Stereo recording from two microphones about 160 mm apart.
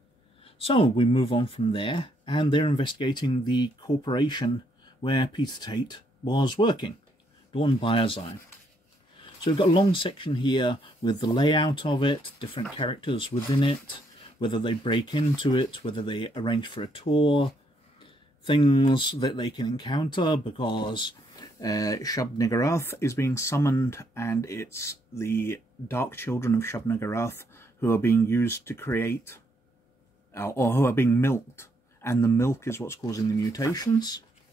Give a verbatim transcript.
So we move on from there, and they're investigating the corporation where Peter Tate was working, Dawn Biozyme. So we've got a long section here with the layout of it, different characters within it, whether they break into it, whether they arrange for a tour, things that they can encounter, because uh, Shub-Niggurath is being summoned, and it's the Dark Children of Shub-Niggurath who are being used to create, uh, or who are being milked, and the milk is what's causing the mutations.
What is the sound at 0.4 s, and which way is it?
Speech, 35° left (ahead or behind).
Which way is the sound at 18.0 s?
30° left (ahead or behind).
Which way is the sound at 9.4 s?
35° left (ahead or behind).